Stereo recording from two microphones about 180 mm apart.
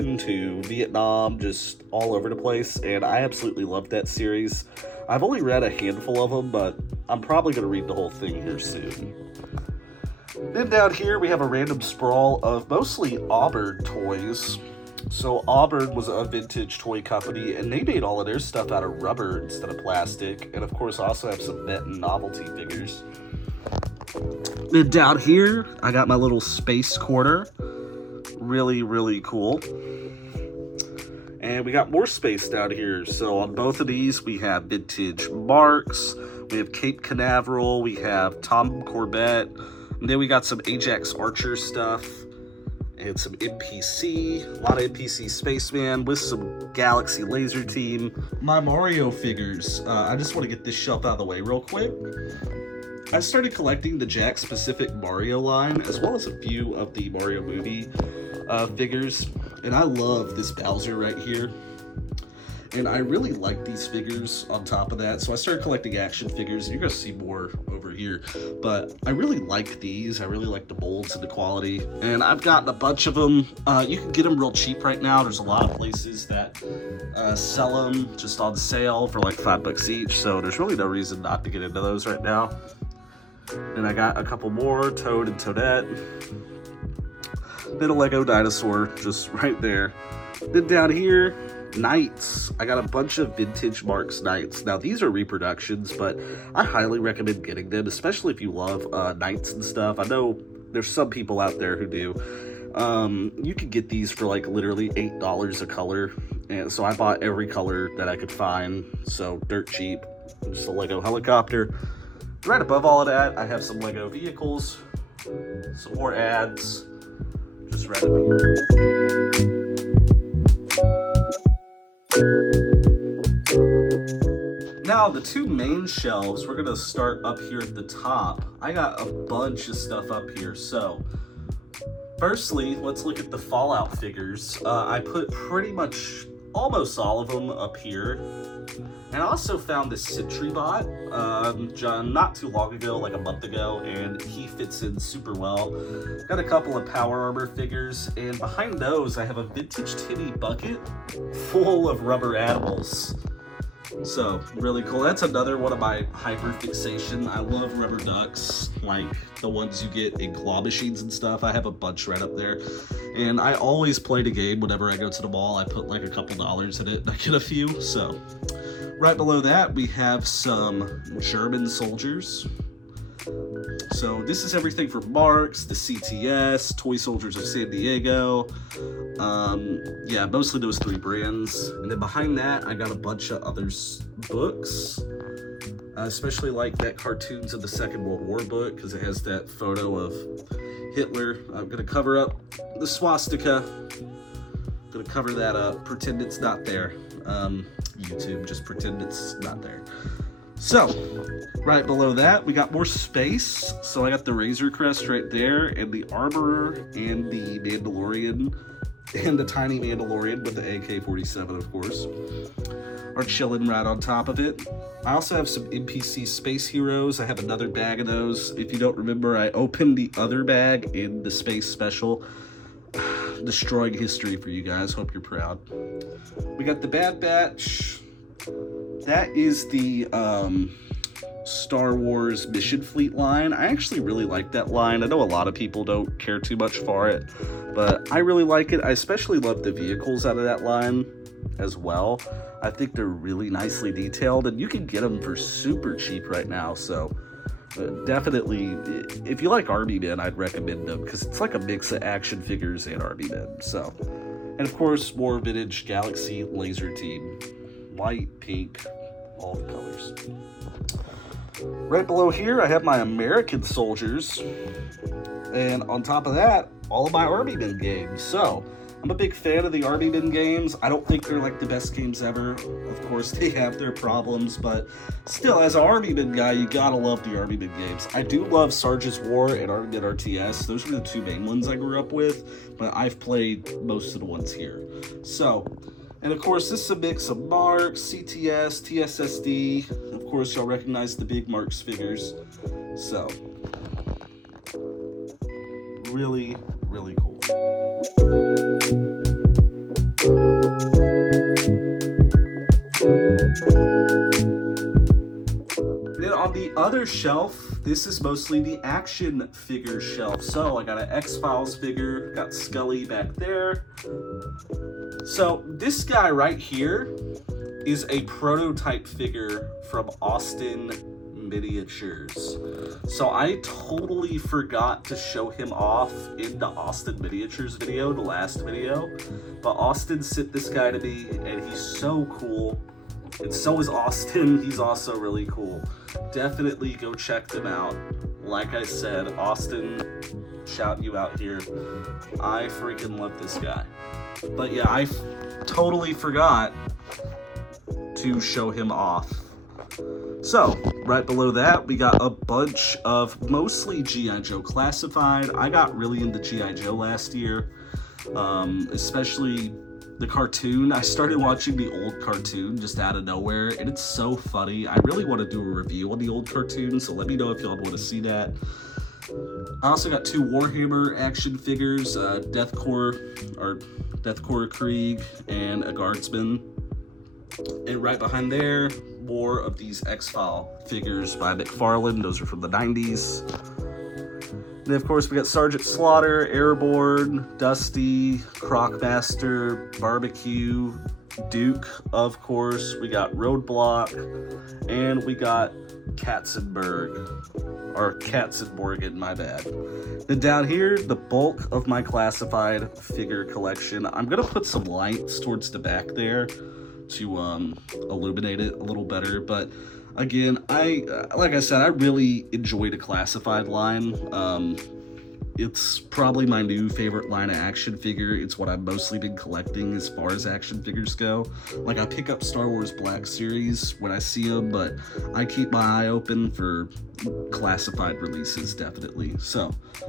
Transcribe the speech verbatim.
to Vietnam, just all over the place, and I absolutely loved that series. I've only read a handful of them, but I'm probably going to read the whole thing here soon. Then down here we have a random sprawl of mostly Auburn toys. So Auburn was a vintage toy company, and they made all of their stuff out of rubber instead of plastic, and of course also have some Benton novelty figures. Then down here, I got my little space corner. Really, really cool. And we got more space down here. So on both of these, we have vintage Marks, we have Cape Canaveral, we have Tom Corbett, and then we got some Ajax Archer stuff, and some N P C, a lot of N P C Spaceman with some Galaxy Laser Team. My Mario figures, uh, I just want to get this shelf out of the way real quick. I started collecting the Jakks Pacific Mario line, as well as a few of the Mario movie uh, figures, and I love this Bowser right here. And I really like these figures on top of that, so I started collecting action figures, and you're going to see more over here. But I really like these. I really like the molds and the quality, and I've gotten a bunch of them. Uh, you can get them real cheap right now. There's a lot of places that uh, sell them just on sale for like five bucks each, so there's really no reason not to get into those right now. Then I got a couple more, Toad and Toadette. Then a Lego dinosaur just right there. Then down here, Knights. I got a bunch of vintage Marks Knights. Now these are reproductions, but I highly recommend getting them, especially if you love uh, Knights and stuff. I know there's some people out there who do. Um, you can get these for like literally eight dollars a color. And so I bought every color that I could find. So dirt cheap. Just a Lego helicopter. Right above all of that, I have some Lego vehicles, some more ads, just right up here. Now, the two main shelves, we're gonna start up here at the top. I got a bunch of stuff up here. So, firstly, let's look at the Fallout figures. Uh, I put pretty much almost all of them up here. And I also found this Sentry bot um, not too long ago, like a month ago, and he fits in super well. Got a couple of Power Armor figures, and behind those I have a vintage Timmy bucket full of rubber animals. So, really cool. That's another one of my hyper fixation. I love rubber ducks, like the ones you get in claw machines and stuff. I have a bunch right up there. And I always play the game whenever I go to the mall. I put like a couple dollars in it and I get a few, so... Right below that, we have some German soldiers. So this is everything from Marks, the C T S, Toy Soldiers of San Diego. Um, yeah, mostly those three brands. And then behind that, I got a bunch of other books, uh, especially like that Cartoons of the Second World War book, because it has that photo of Hitler. I'm going to cover up the swastika. I'm going to cover that up, pretend it's not there. Um, YouTube, just pretend it's not there. So, right below that, we got more space. So I got the Razor Crest right there, and the Armorer, and the Mandalorian, and the tiny Mandalorian with the A K forty-seven, of course, are chilling right on top of it. I also have some N P C Space Heroes. I have another bag of those. If you don't remember, I opened the other bag in the Space Special. Destroying history for you guys. Hope you're proud. We got the Bad Batch, that is the um, Star Wars Mission Fleet line. I actually really like that line. I know a lot of people don't care too much for it, but I really like it. I especially love the vehicles out of that line as well. I think they're really nicely detailed, and you can get them for super cheap right now, so uh, definitely, if you like Army Men, I'd recommend them, because it's like a mix of action figures and Army Men. So, and of course, more vintage Galaxy Laser Team, white, pink, all the colors. Right below here, I have my American soldiers, and on top of that, all of my Army Men games. So, I'm a big fan of the Army Men games. I don't think they're like the best games ever. Of course, they have their problems, but still, as an Army Men guy, you gotta love the Army Men games. I do love Sarge's War and Army Men R T S. Those were the two main ones I grew up with, but I've played most of the ones here. So, and of course, this is a mix of Marks, C T S, T S S D. Of course, y'all recognize the big Marks figures. So, really, really cool. Then on the other shelf, this is mostly the action figure shelf. So I got an X-Files figure, got Scully back there. So this guy right here is a prototype figure from Austin Miniatures. So I totally forgot to show him off in the Austin Miniatures video, the last video, but Austin sent this guy to me, and he's so cool, and so is Austin. He's also really cool. Definitely go check them out. Like I said, Austin, shouting you out here. I freaking love this guy. But yeah, I f- totally forgot to show him off. So, right below that, we got a bunch of mostly G I. Joe Classified. I got really into G I. Joe last year, um, especially the cartoon. I started watching the old cartoon just out of nowhere, and it's so funny. I really want to do a review on the old cartoon, so let me know if y'all want to see that. I also got two Warhammer action figures, uh, Death Corps, or Death Corps Krieg, and a Guardsman. And right behind there, more of these X-File figures by McFarlane. Those are from the nineties. And of course, we got Sergeant Slaughter, Airborne, Dusty, Crocmaster, Barbecue, Duke, of course. We got Roadblock, and we got Katzenberg, or Katzenborgen, my bad. Then down here, the bulk of my classified figure collection. I'm gonna put some lights towards the back there to um, illuminate it a little better, but again, I uh, like I said, I really enjoy the classified line. Um, it's probably my new favorite line of action figure. It's what I've mostly been collecting as far as action figures go. Like, I pick up Star Wars Black Series when I see them, but I keep my eye open for classified releases, definitely. So,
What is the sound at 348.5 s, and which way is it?
Speech, 20° left (ahead or behind).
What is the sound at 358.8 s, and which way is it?
Speech, 15° left (ahead or behind).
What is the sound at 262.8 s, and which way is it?
Speech, 15° left (ahead or behind).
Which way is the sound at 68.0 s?
5° left (ahead or behind).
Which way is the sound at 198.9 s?
Centre (ahead or behind).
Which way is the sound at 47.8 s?
15° left (ahead or behind).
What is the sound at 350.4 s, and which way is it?
Speech, 15° left (ahead or behind).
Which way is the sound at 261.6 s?
Centre (ahead or behind).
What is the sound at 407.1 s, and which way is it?
Speech, 10° left (ahead or behind).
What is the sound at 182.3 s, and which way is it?
Speech, centre (ahead or behind).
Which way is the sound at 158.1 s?
30° left (ahead or behind).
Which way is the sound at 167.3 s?
25° left (ahead or behind).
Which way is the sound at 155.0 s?
15° left (ahead or behind).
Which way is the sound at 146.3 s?
Centre (ahead or behind).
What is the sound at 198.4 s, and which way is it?
Speech, 20° left (ahead or behind).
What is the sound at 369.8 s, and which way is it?
Speech, 20° left (ahead or behind).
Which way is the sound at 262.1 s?
15° left (ahead or behind).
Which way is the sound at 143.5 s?
Centre (ahead or behind).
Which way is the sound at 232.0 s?
10° left (ahead or behind).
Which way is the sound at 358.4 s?
15° left (ahead or behind).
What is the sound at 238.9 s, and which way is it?
Speech, 10° left (ahead or behind).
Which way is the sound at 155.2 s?
Centre (ahead or behind).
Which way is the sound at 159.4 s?
20° left (ahead or behind).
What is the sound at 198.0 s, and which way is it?
Speech, centre (ahead or behind).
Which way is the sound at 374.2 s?
15° left (ahead or behind).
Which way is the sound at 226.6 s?
15° left (ahead or behind).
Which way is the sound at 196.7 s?
20° left (ahead or behind).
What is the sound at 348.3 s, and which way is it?
Speech, 5° right (ahead or behind).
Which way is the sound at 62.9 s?
15° left (ahead or behind).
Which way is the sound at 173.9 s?
20° left (ahead or behind).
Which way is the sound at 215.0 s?
15° left (ahead or behind).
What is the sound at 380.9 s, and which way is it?
Speech, 20° left (ahead or behind).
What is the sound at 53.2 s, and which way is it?
Speech, 15° left (ahead or behind).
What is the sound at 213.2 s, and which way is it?
Speech, 10° left (ahead or behind).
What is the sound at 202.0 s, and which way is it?
Speech, 20° left (ahead or behind).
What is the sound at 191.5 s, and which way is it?
Speech, 20° left (ahead or behind).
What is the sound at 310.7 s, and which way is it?
Speech, centre (ahead or behind).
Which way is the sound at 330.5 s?
Centre (ahead or behind).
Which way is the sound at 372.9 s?
15° left (ahead or behind).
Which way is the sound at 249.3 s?
10° left (ahead or behind).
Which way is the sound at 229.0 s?
15° left (ahead or behind).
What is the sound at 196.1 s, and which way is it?
Speech, centre (ahead or behind).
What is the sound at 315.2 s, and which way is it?
Speech, centre (ahead or behind).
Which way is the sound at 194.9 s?
20° left (ahead or behind).